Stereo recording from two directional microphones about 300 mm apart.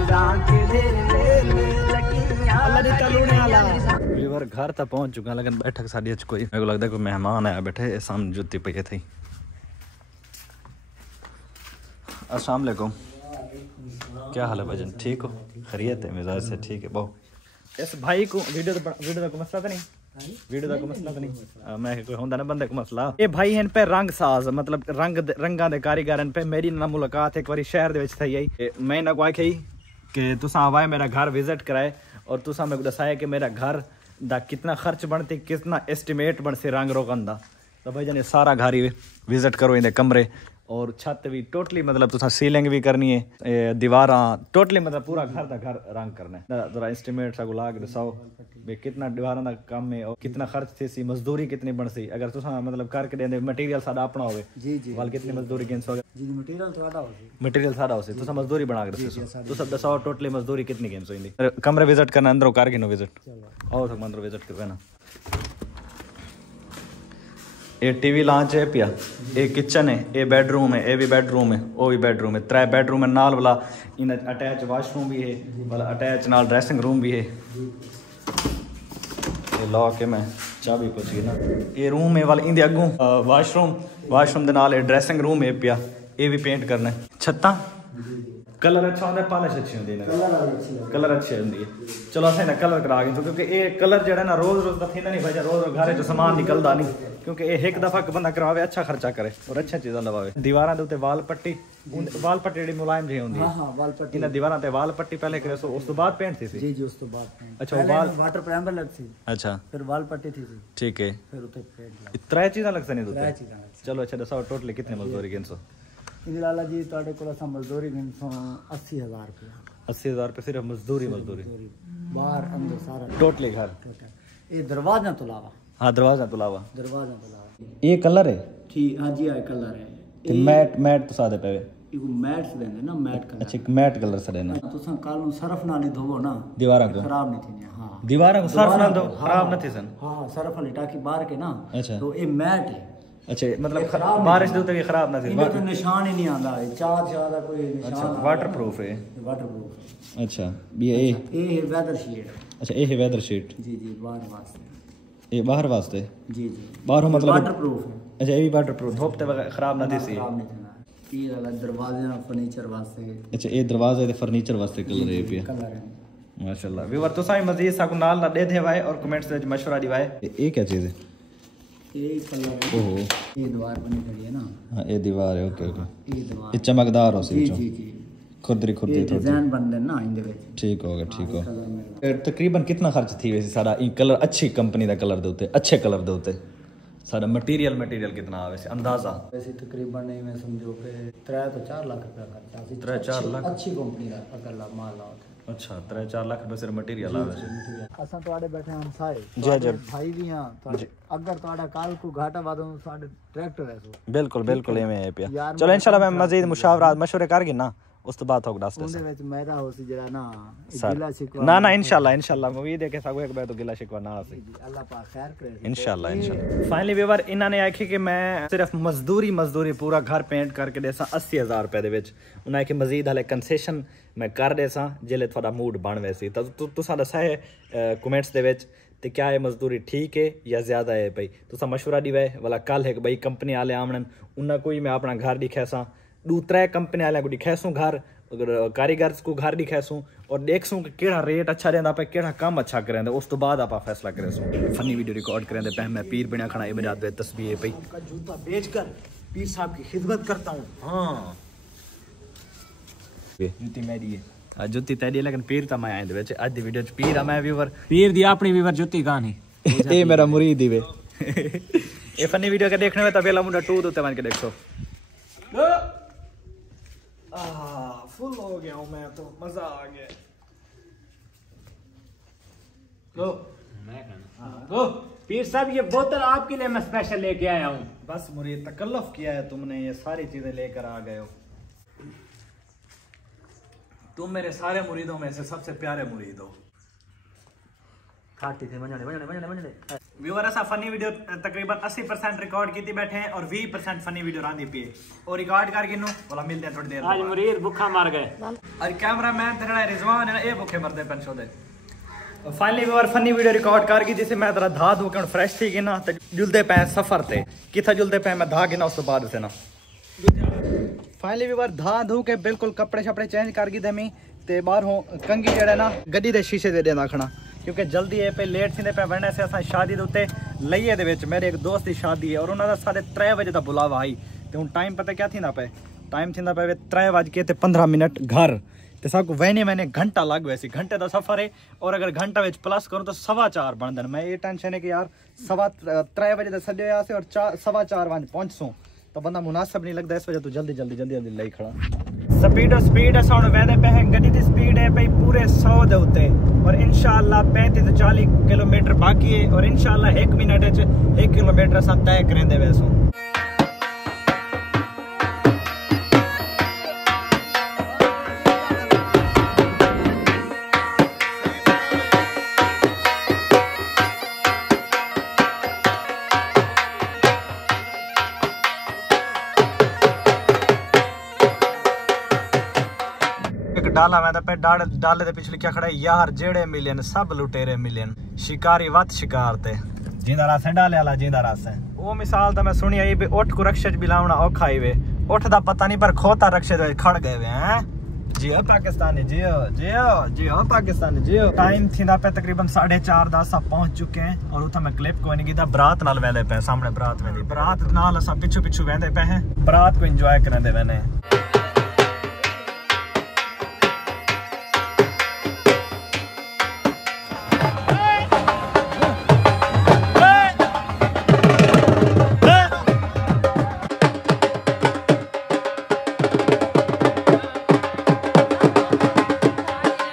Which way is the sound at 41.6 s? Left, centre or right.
Left.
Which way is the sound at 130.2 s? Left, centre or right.
Centre.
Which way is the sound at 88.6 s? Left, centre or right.
Left.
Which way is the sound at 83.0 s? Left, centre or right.
Left.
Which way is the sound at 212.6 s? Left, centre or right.
Centre.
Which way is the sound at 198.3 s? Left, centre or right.
Left.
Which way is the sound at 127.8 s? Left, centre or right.
Centre.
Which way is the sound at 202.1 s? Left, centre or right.
Centre.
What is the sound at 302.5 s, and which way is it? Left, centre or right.
A man's voice, centre.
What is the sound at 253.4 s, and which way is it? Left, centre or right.
A man's voice, centre.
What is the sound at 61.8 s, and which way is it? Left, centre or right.
A man's voice, left.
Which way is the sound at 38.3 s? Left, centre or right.
Centre.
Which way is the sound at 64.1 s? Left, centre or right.
Centre.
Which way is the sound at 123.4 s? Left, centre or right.
Centre.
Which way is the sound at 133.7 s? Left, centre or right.
Centre.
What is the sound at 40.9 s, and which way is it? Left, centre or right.
Speech, centre.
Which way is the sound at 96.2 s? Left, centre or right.
Centre.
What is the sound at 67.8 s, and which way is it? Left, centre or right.
A man's voice, centre.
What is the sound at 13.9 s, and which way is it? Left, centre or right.
Speech, centre.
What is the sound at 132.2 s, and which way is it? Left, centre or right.
A man's voice, centre.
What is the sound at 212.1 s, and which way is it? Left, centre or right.
Speech, left.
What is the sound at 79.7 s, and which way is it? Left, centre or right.
A man's voice, centre.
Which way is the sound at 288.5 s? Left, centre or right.
Centre.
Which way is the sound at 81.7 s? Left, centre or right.
Centre.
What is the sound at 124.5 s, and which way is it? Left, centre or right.
Speech, right.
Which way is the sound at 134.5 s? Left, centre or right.
Centre.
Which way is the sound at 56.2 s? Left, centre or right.
Centre.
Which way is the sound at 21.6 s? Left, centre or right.
Centre.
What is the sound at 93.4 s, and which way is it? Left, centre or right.
A man's voice, centre.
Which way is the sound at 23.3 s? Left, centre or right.
Centre.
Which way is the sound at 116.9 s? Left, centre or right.
Centre.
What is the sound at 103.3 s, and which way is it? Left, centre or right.
Speech, right.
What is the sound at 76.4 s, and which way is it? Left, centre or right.
A man's voice, centre.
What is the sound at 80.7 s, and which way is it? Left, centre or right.
A man's voice, centre.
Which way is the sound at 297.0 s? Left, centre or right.
Right.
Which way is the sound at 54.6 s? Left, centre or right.
Right.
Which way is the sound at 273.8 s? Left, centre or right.
Centre.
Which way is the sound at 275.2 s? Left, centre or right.
Centre.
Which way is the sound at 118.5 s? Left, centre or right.
Centre.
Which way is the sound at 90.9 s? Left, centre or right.
Centre.